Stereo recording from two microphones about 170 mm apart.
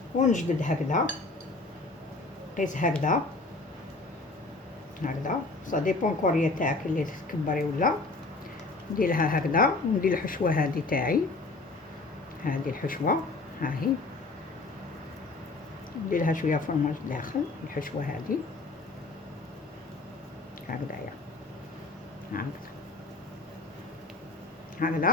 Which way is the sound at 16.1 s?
50° left (ahead or behind).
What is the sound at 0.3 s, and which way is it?
Speech, 45° left (ahead or behind).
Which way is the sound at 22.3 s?
55° left (ahead or behind).